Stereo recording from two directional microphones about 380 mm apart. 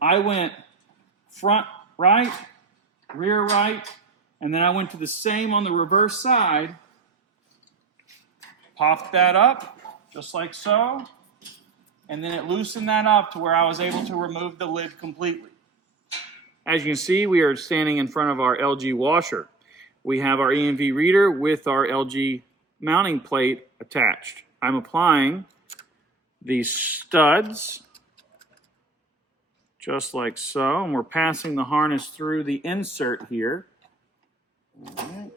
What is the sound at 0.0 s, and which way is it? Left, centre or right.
Speech, centre.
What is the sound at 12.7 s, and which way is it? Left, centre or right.
Speech, right.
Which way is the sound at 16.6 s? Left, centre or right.
Centre.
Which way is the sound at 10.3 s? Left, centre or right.
Right.